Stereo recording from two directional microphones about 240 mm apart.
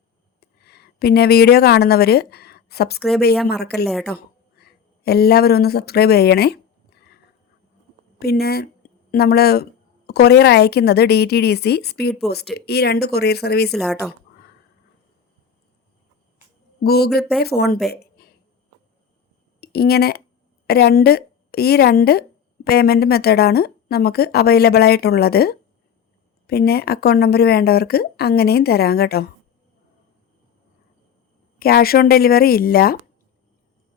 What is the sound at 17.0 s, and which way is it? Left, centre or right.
A woman's voice, left.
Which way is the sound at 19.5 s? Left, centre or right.
Left.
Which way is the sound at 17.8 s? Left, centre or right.
Left.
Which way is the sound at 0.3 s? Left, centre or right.
Left.